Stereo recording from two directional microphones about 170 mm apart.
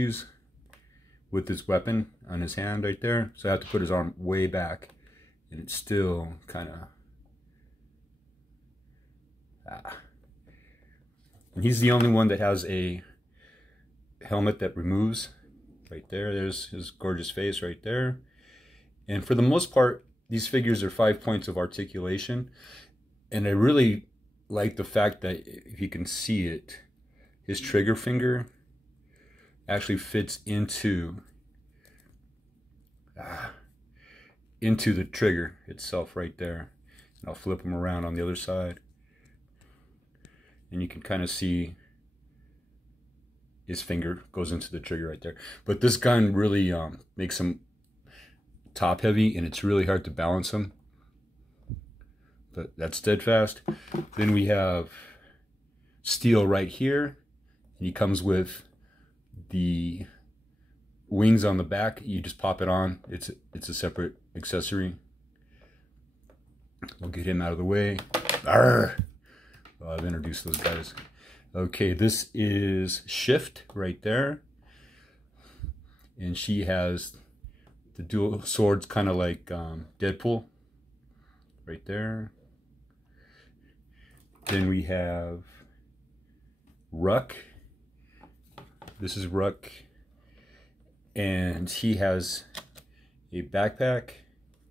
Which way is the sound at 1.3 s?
15° left (ahead or behind).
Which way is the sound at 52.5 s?
Centre (ahead or behind).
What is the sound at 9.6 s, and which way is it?
Burping, 15° left (ahead or behind).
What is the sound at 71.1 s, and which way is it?
Speech, 5° left (ahead or behind).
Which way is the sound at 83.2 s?
Centre (ahead or behind).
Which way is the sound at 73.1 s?
Centre (ahead or behind).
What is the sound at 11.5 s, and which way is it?
Speech, 15° left (ahead or behind).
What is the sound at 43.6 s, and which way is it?
Speech, 5° left (ahead or behind).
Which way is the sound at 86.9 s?
10° left (ahead or behind).